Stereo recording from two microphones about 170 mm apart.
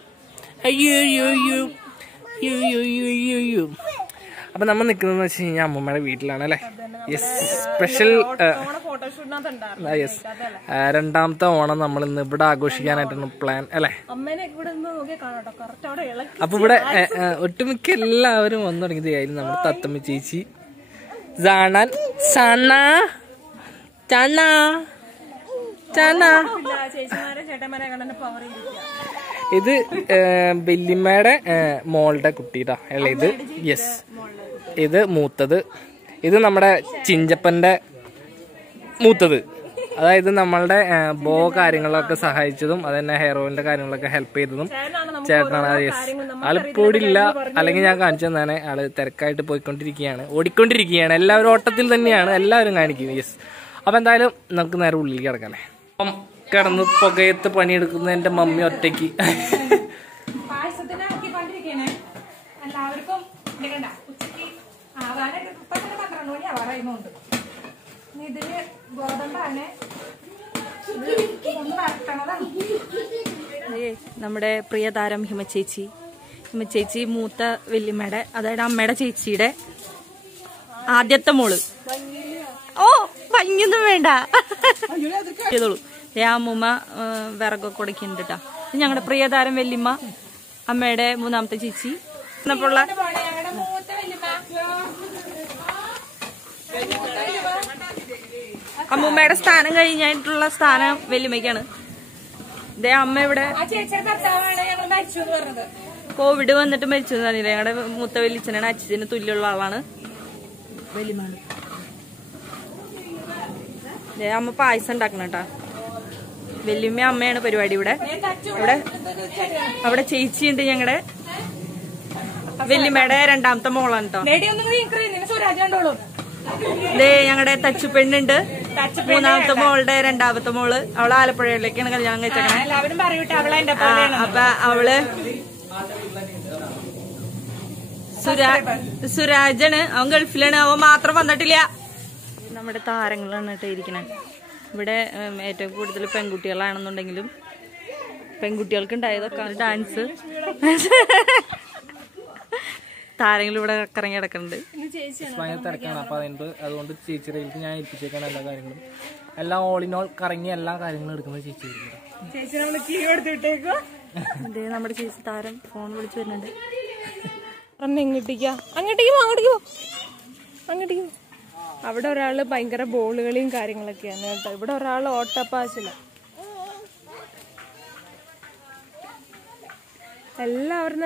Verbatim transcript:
അപ്പൊ നമ്മൾ നിൽക്കുന്നതെന്ന് വെച്ച് കഴിഞ്ഞാൽ അമ്മൂമ്മയുടെ വീട്ടിലാണ് അല്ലേ. യെസ്, സ്പെഷ്യൽ യെസ് രണ്ടാമത്തെ ഓണം നമ്മൾ ഇന്ന് ഇവിടെ ആഘോഷിക്കാനായിട്ടാണ് പ്ലാൻ അല്ലേ. അപ്പൊ ഇവിടെ ഒട്ടുമിക്ക എല്ലാവരും വന്നു തുടങ്ങിയതായിരുന്നു. നമ്മുടെ തത്തമ്മ ചേച്ചി, സാണൻ, സണ, ചന, ചന. ഇത് വല്യമ്മയുടെ മോളുടെ കുട്ടിയുടെ ഇളയത്. യെസ്, ഇത് മൂത്തത്. ഇത് നമ്മുടെ ചിഞ്ചപ്പന്റെ മൂത്തത്. അതായത് നമ്മളുടെ ബോ കാര്യങ്ങളൊക്കെ സഹായിച്ചതും അതന്നെ ഹെയർ ഓയിലിന്റെ കാര്യങ്ങളൊക്കെ ഹെൽപ്പ് ചെയ്തതും ചേട്ടനാണ്. യെസ്, ആളിപ്പോടില്ല, അല്ലെങ്കിൽ ഞാൻ കാണിച്ചു തന്നെ. ആള് തിരക്കായിട്ട് പോയിക്കൊണ്ടിരിക്കുകയാണ്, ഓടിക്കൊണ്ടിരിക്കുകയാണ്. എല്ലാവരും ഓട്ടത്തിൽ തന്നെയാണ്, എല്ലാവരും കാണിക്കും. യെസ്, അപ്പൊ എന്തായാലും നമുക്ക് നേരെ ഉള്ളിലേക്ക് കിടക്കാല്ലേ. അപ്പം കിടന്ന് പുകയത്ത് പണിയെടുക്കുന്ന എന്റെ മമ്മി ഒറ്റയ്ക്ക്. ഇതില് ഗോതമ്പാണ് നമ്മുടെ പ്രിയ താരം ഹിമചേച്ചി. ഹിമചേച്ചി മൂത്ത വല്യമ്മയുടെ, അതായത് അമ്മയുടെ ചേച്ചിയുടെ ആദ്യത്തെ മോള്. ഓ ഭംഗിയൊന്നും വേണ്ട ചെയ്തോളൂ. അമ്മൂമ്മ വിറകൊക്കെ കൊടുക്കുന്നുണ്ട് കേട്ടോ. ഞങ്ങളുടെ പ്രിയതാരം വല്യമ്മ, അമ്മയുടെ മൂന്നാമത്തെ ചേച്ചി. അമ്മൂമ്മയുടെ സ്ഥാനം കഴിഞ്ഞായിട്ടുള്ള സ്ഥാനം വല്യമ്മയ്ക്കാണ്. ഇതേ അമ്മ ഇവിടെ കോവിഡ് വന്നിട്ട് മരിച്ചത് പറഞ്ഞില്ലേ. ഞങ്ങളുടെ മൂത്ത വല്യച്ഛനാണ്, അച്ഛന് തുല്യമുള്ള ആളാണ് വല്യമ്മ. അമ്മ പായസം ഉണ്ടാക്കണം കേട്ടാ. വല്യമ്മ അമ്മയാണ് പരിപാടി ഇവിടെ. ഇവിടെ അവിടെ ചേച്ചിയുണ്ട്, ഞങ്ങളുടെ വല്യമ്മയുടെ രണ്ടാമത്തെ മോളാണ് കേട്ടോ. ദേ ഞങ്ങളുടെ തച്ചുപെണ്ണുണ്ട്, മൂന്നാമത്തെ മോളുടെ രണ്ടാമത്തെ മോള്. അവള് ആലപ്പുഴയിലേക്കാണ് കല്യാണം കഴിച്ചേക്കണേ. അപ്പൊ അവള് സുരാജാണ്, അവൻ ഗൾഫിലാണ്, അവൻ മാത്രം വന്നിട്ടില്ല. നമ്മുടെ താരങ്ങളാണ് കേട്ടോ ഇരിക്കണേ. ഇവിടെ ഏറ്റവും കൂടുതൽ പെൺകുട്ടികളാണെന്നുണ്ടെങ്കിലും പെൺകുട്ടികൾക്ക് ഉണ്ടായതൊക്കെ ഡാൻസ് താരങ്ങൾ ഇവിടെ കറങ്ങി കിടക്കുന്നുണ്ട്. ഭയങ്കര തിരക്കാണ്. അപ്പൊ അതുകൊണ്ട് അതുകൊണ്ട് ചേച്ചിയുടെ ഞാൻ ഏൽപ്പിച്ചേക്കാണ് എല്ലാ കാര്യങ്ങളും. എല്ലാം ഓൾ ഇൻ ഓൾ കറങ്ങി എല്ലാ കാര്യങ്ങളും എടുക്കുന്നത് ചേച്ചി. അതെ, നമ്മുടെ ചേച്ചി താരം ഫോൺ വിളിച്ചു വരുന്നുണ്ട്. എങ്ങോട്ടേക്കാ? അങ്ങോട്ടേക്ക് പോ, അങ്ങോട്ടേക്ക് പോ, അങ്ങോട്ടേക്ക് പോ. അവിടെ ഒരാള് ഭയങ്കര ബോളുകളിയും കാര്യങ്ങളൊക്കെയാണ് കേട്ടോ. ഇവിടെ ഒരാൾ ഓട്ടപ്പാച്ചില. എല്ലാവരും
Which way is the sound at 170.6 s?
30° right (ahead or behind).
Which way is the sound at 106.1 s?
5° right (ahead or behind).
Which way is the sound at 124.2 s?
45° right (ahead or behind).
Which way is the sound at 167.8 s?
Centre (ahead or behind).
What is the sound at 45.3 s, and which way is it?
A woman's voice, 5° right (ahead or behind).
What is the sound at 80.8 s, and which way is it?
Speech, centre (ahead or behind).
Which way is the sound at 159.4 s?
15° right (ahead or behind).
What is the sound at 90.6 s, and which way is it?
Speech, centre (ahead or behind).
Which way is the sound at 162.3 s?
55° right (ahead or behind).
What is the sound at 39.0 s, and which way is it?
A woman's voice, 5° right (ahead or behind).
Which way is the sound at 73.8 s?
Centre (ahead or behind).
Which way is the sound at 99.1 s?
5° right (ahead or behind).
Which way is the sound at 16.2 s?
5° right (ahead or behind).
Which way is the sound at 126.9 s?
Centre (ahead or behind).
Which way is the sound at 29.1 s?
5° right (ahead or behind).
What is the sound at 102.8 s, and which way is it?
Speech, centre (ahead or behind).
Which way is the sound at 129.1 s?
Centre (ahead or behind).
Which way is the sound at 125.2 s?
30° right (ahead or behind).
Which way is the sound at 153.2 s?
5° right (ahead or behind).